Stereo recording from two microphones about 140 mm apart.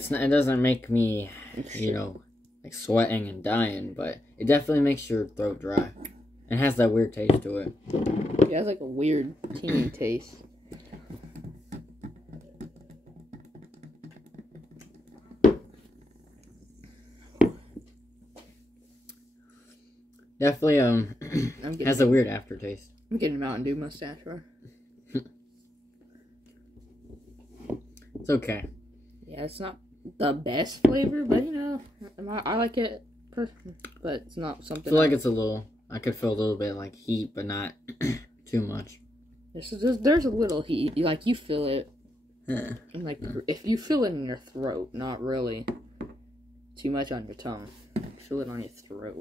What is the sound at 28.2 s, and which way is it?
Speech, 20° left (ahead or behind).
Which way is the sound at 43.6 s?
25° right (ahead or behind).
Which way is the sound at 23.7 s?
30° right (ahead or behind).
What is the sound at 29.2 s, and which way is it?
Speech, 45° right (ahead or behind).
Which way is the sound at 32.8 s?
35° right (ahead or behind).